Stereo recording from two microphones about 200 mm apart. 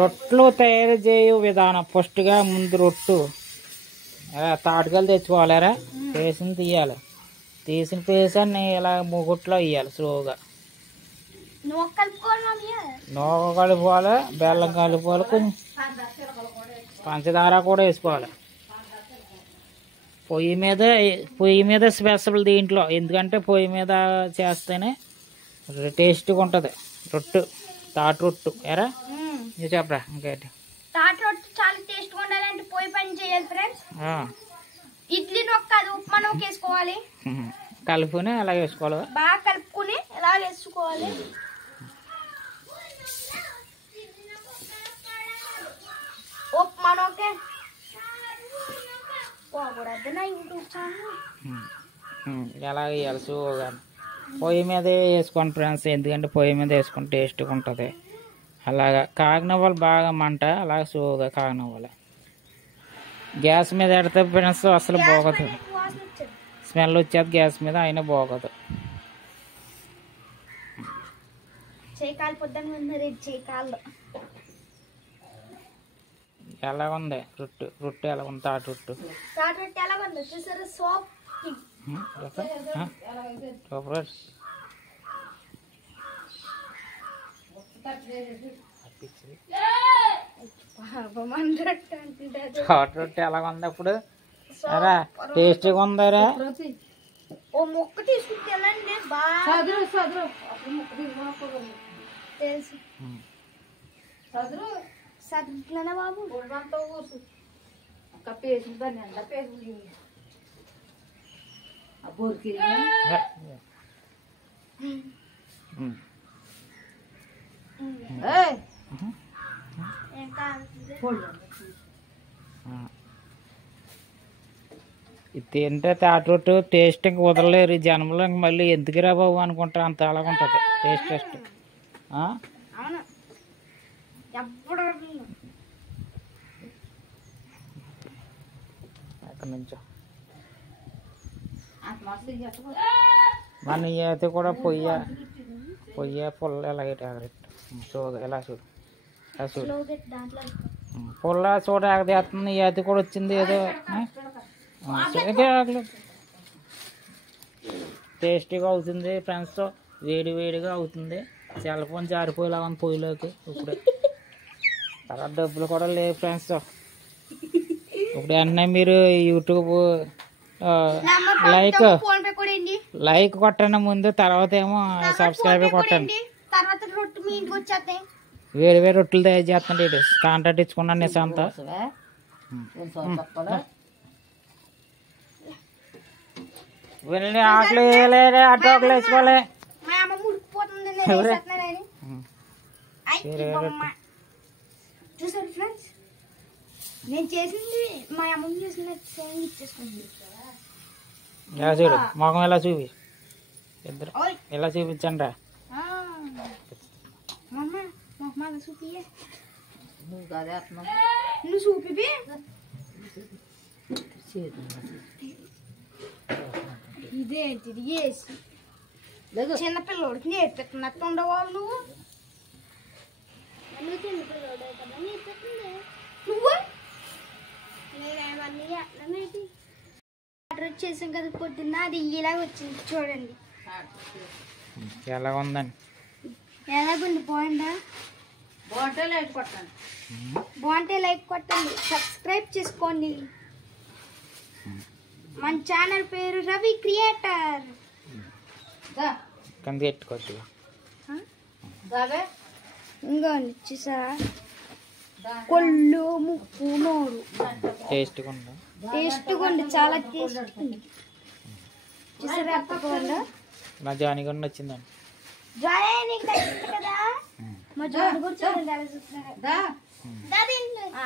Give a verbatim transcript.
రొట్టెలు తయారు చేయు విధానం. ఫస్ట్గా ముందు రొట్టు తాటికలు తెచ్చుకోవాలరా, పేసిని తీయాలి. తీసిన పేసాన్ని ఇలా ముగుట్లో వేయాలి స్లోగా. నూక కలుపుకోవాలి, బెల్లం కలుపుకోవాలి, కొంచెం పంచదార కూడా వేసుకోవాలి. పొయ్యి మీద పొయ్యి మీద స్పెషల్ దీంట్లో, ఎందుకంటే పొయ్యి మీద చేస్తేనే టేస్ట్గా ఉంటుంది రొట్టు, తాటి రొట్టు. ఎరా నువ్వు చెప్పరా ఇంకేంటి? తాటి రొట్టు చాలా టేస్ట్గా ఉండాలంటే పొయ్యి పని చేయాలి ఫ్రెండ్స్. ఇడ్లీ నొక్క అది ఉప్మా నొక్క వేసుకోవాలి, కలుపుకుని అలాగే వేసుకోవాలి, బాగా కలుపుకుని ఇలా వేసుకోవాలి. ఉప్మా నొక్క ఎలా వేయాలి సుగా పొయ్యి మీద వేసుకోండి ఫ్రెండ్స్, ఎందుకంటే పొయ్యి మీద వేసుకుని టేస్ట్గా ఉంటుంది. అలాగా కాగినవ్వాలి బాగా మంట, అలాగే సుగా కాగినవ్వాలి. గ్యాస్ మీద పెడితే ఫ్రెండ్స్ అసలు బాగోదు, స్మెల్ వచ్చేది గ్యాస్ మీద, అయినా బాగోదు. ఎలా ఉంది రొట్టు? రొట్టు ఎలా ఉంది? తాటి రొట్టు సూపర్. తాటి రొట్టె ఎలా ఉంది అప్పుడు? అరా టేస్టీగా ఉందారా? ఓ ముక్క తీసుకుంటే బాబు ఇది తింటే తాటి రొట్టు టేస్ట్ ఇంక వదలలేరు ఈ జనంలో. ఇంక మళ్ళీ ఎందుకురా బాబు అనుకుంటారు, అంత అలాగ ఉంటుంది టేస్ట్. టేస్ట్ అక్కడి నుంచో మన అయితే కూడా పొయ్య పొయ్య పుల్ల ఎలాగ చూడ, ఎలా చూడు ఎలా చూడు పుల్ల చూడ ఎగదేస్తుంది. అది కూడా వచ్చింది ఏదో టేస్టీగా అవుతుంది ఫ్రెండ్స్తో, వేడి వేడిగా అవుతుంది. సెల్ ఫోన్ జారిపోయేలాగా ఉంది పొయ్యిలోకి ఇప్పుడు. తర్వాత డబ్బులు కూడా లేవు ఫ్రెండ్స్తో. ఇప్పుడు అన్నీ మీరు యూట్యూబ్ లైక్ లైక్ కొట్టండి ముందు, తర్వాత ఏమో సబ్స్క్రైబ్ కొట్టండి. వేరు వేరు రొట్టెలు తయారు చేస్తాండి, కాంట్రాక్ట్ ఇచ్చుకున్నాను నిజంతా. వెళ్ళి ఆటలు వేయలే, అటోకలు వేసుకోలే. చూసారు ఫ్రెండ్స్, నేను చేసింది మా అమ్మ చేసిన ఇచ్చేసుకుంది. ఎలా చూడు మొఖం, ఎలా చూపి ఇద్దరు ఎలా చూపించండి రా. నువ్వు చూపి ఇదేంటిది వేసి చిన్నపిల్లడికి నేర్పిస్తున్నట్టు ఉండేవాళ్ళు నువ్వు. చిన్నపిల్లడు కదా నేర్పిస్తుంది నువ్వు. నేనేమన్నీ అట్లనేది ఆర్డర్ చేసాం కదా పొద్దున్న, అది ఇలాగ వచ్చింది చూడండి. ఎలా ఉందండి? ఎలాగుంది? బాగుందా? బాగుంటే లైక్ కొట్టండి, బాగుంటే లైక్ కొట్టండి, సబ్స్క్రైబ్ చేసుకోండి. మన ఛానల్ పేరు రవి క్రియేటర్. ఇంకోండి చూసారా, కొళ్ళు ముక్కు నోరు టేస్ట్గా ఉంది, టేస్ట్గా ఉంది, చాలా టేస్ట్ ఉంది. చూసారా తప్పకుండా నా జాని కూడా నచ్చిందండి. జానీ నీకు నచ్చింది కదా, మా జాని కూడా చూడండి ఎలా చూస్తున్నారు.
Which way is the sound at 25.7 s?
15° right (ahead or behind).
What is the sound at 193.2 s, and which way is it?
Speech, 15° right (ahead or behind).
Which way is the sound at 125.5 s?
5° right (ahead or behind).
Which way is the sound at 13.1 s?
10° right (ahead or behind).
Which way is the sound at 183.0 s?
15° right (ahead or behind).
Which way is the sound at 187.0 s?
Centre (ahead or behind).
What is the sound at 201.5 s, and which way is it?
Speech, 5° left (ahead or behind).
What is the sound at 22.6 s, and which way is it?
Speech, 35° right (ahead or behind).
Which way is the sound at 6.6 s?
25° right (ahead or behind).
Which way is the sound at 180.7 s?
40° right (ahead or behind).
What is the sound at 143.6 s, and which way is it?
Speech, 15° right (ahead or behind).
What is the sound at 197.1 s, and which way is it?
A child's voice, 15° left (ahead or behind).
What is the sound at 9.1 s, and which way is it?
Speech, centre (ahead or behind).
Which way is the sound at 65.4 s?
15° right (ahead or behind).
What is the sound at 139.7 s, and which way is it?
Speech, 15° right (ahead or behind).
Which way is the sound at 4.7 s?
25° right (ahead or behind).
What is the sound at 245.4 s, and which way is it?
Speech, centre (ahead or behind).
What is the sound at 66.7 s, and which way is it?
Speech, 35° right (ahead or behind).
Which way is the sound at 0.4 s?
25° right (ahead or behind).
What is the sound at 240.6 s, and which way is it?
Speech, 5° right (ahead or behind).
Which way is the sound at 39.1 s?
10° left (ahead or behind).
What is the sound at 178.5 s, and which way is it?
Speech, 20° right (ahead or behind).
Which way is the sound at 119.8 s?
15° right (ahead or behind).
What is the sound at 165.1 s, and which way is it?
Speech, 15° right (ahead or behind).